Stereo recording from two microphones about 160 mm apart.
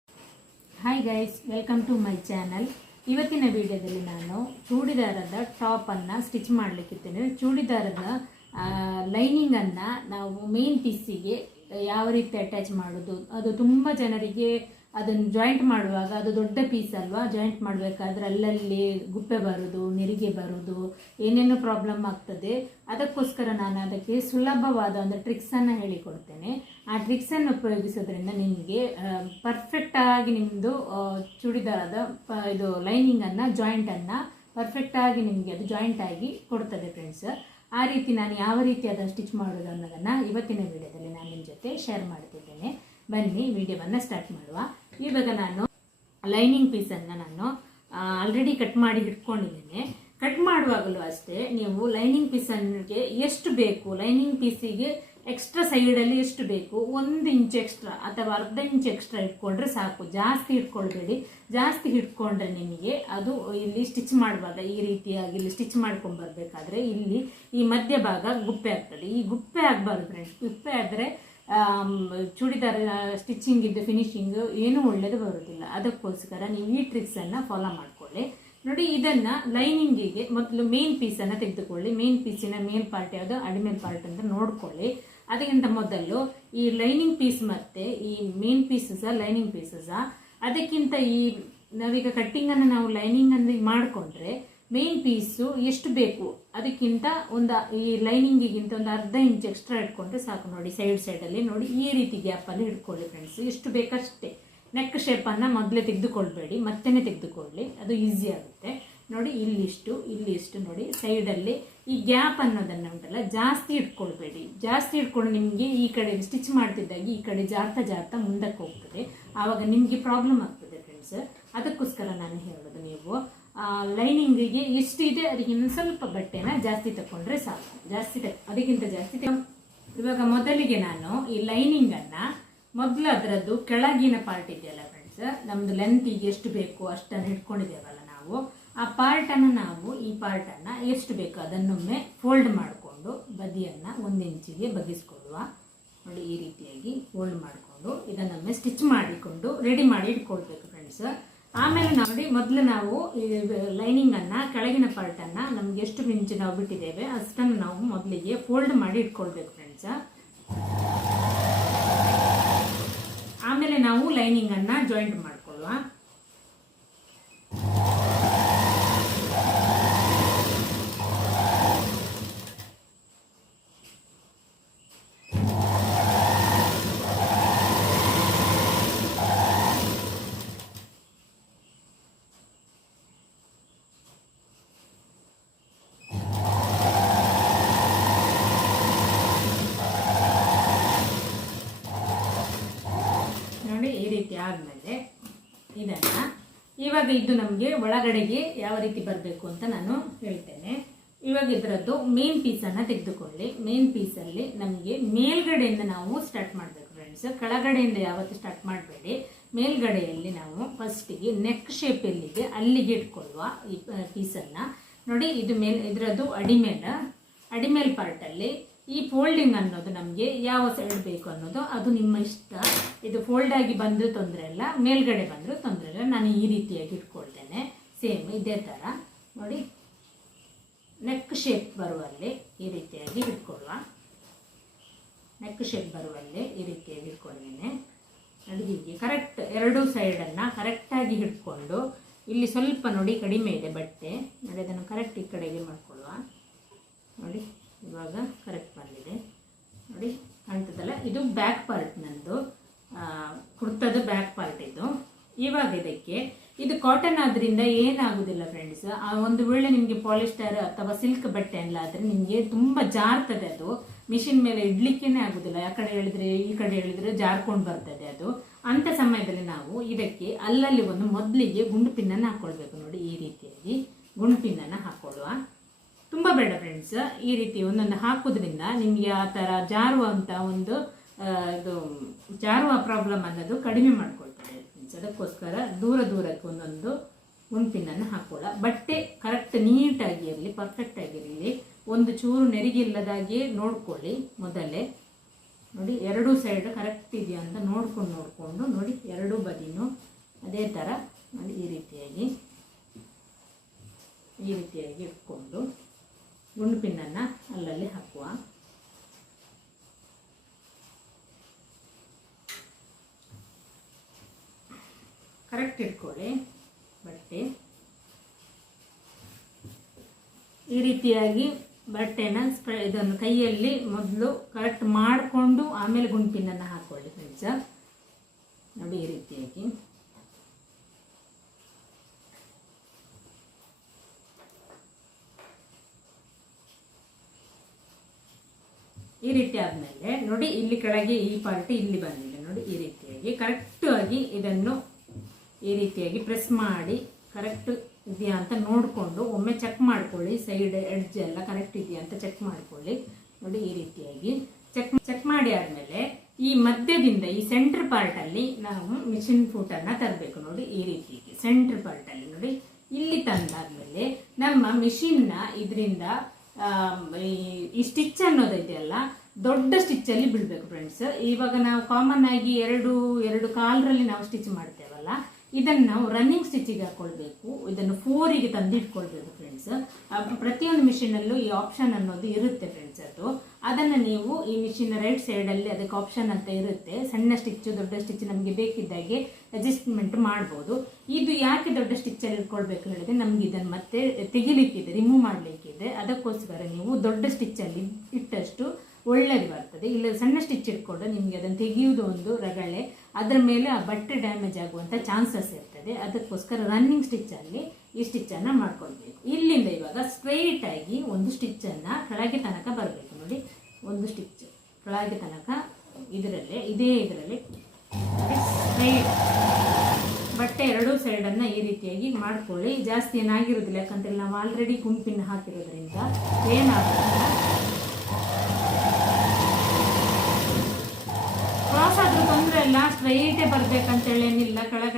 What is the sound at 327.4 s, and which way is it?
A woman's voice, 15° left (ahead or behind).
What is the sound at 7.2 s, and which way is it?
A woman's voice, 15° left (ahead or behind).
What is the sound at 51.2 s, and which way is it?
A woman's voice, 15° left (ahead or behind).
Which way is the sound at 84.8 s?
15° left (ahead or behind).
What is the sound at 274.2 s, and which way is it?
Speech, 15° left (ahead or behind).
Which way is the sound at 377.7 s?
15° left (ahead or behind).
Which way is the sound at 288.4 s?
15° left (ahead or behind).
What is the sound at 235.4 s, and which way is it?
A woman's voice, 10° left (ahead or behind).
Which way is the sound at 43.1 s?
15° left (ahead or behind).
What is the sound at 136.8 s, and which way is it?
Speech, 15° left (ahead or behind).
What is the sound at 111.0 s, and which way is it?
A woman's voice, 15° left (ahead or behind).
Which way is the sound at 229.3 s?
10° left (ahead or behind).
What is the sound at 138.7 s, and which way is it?
Speech, 15° left (ahead or behind).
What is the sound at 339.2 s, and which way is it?
A woman's voice, 10° left (ahead or behind).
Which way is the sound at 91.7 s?
15° left (ahead or behind).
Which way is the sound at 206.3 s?
5° left (ahead or behind).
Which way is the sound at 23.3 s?
15° left (ahead or behind).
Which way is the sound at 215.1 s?
5° left (ahead or behind).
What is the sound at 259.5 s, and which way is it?
A woman's voice, 10° left (ahead or behind).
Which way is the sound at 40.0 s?
20° left (ahead or behind).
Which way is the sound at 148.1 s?
10° left (ahead or behind).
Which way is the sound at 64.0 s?
15° left (ahead or behind).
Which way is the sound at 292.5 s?
5° left (ahead or behind).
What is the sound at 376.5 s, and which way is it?
A woman's voice, 15° left (ahead or behind).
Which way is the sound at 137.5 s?
10° left (ahead or behind).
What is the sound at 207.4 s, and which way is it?
A woman's voice, 5° left (ahead or behind).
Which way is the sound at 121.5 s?
15° left (ahead or behind).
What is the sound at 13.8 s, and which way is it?
A woman's voice, 15° left (ahead or behind).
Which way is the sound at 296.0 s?
10° left (ahead or behind).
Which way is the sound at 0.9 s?
15° left (ahead or behind).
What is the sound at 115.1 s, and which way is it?
Speech, 15° left (ahead or behind).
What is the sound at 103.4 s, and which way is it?
A woman's voice, 15° left (ahead or behind).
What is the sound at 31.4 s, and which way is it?
A woman's voice, 20° left (ahead or behind).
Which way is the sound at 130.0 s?
10° left (ahead or behind).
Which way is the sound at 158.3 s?
10° left (ahead or behind).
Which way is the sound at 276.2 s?
10° left (ahead or behind).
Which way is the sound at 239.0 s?
15° left (ahead or behind).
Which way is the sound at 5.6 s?
15° left (ahead or behind).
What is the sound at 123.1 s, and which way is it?
Speech, 15° left (ahead or behind).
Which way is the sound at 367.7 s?
15° left (ahead or behind).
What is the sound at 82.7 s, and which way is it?
A woman's voice, 15° left (ahead or behind).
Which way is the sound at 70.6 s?
15° left (ahead or behind).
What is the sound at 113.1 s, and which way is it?
A woman's voice, 15° left (ahead or behind).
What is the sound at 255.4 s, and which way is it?
A woman's voice, 15° left (ahead or behind).